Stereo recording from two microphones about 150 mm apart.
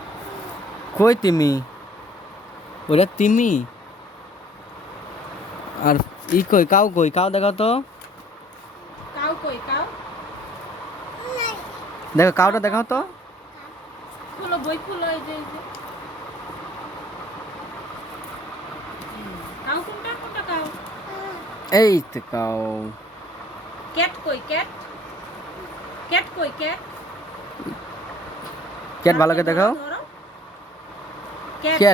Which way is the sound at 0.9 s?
20° left (ahead or behind).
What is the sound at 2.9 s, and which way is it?
Speech, 50° left (ahead or behind).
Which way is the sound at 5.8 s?
75° left (ahead or behind).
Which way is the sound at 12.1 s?
20° left (ahead or behind).